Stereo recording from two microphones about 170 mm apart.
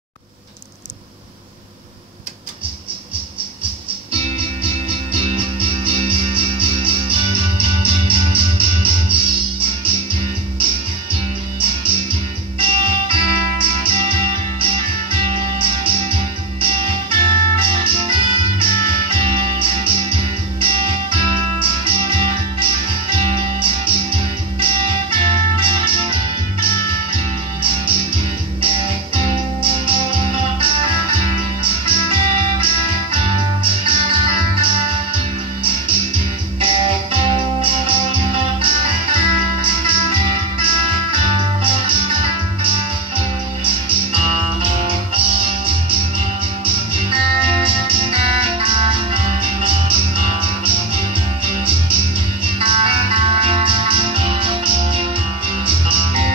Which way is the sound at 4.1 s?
30° right (ahead or behind).